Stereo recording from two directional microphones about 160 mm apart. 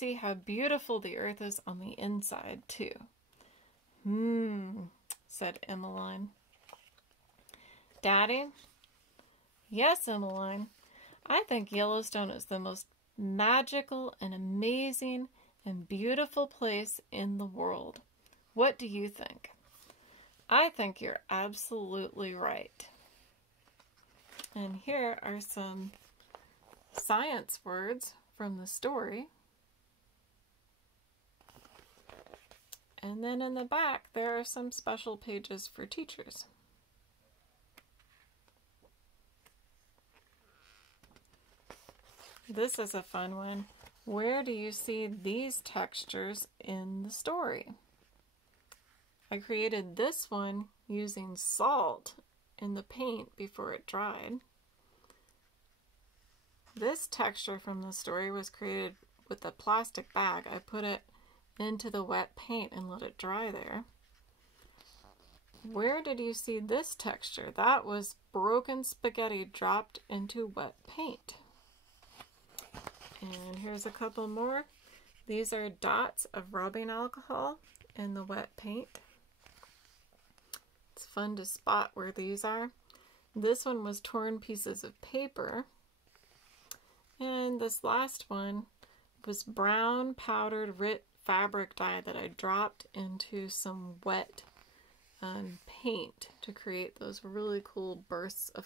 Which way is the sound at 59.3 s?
25° left (ahead or behind).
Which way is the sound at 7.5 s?
45° left (ahead or behind).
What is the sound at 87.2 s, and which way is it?
Speech, 35° left (ahead or behind).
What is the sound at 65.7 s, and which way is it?
Speech, 30° left (ahead or behind).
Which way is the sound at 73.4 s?
40° left (ahead or behind).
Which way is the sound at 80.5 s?
30° left (ahead or behind).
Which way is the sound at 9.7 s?
45° left (ahead or behind).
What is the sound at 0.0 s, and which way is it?
Speech, 45° left (ahead or behind).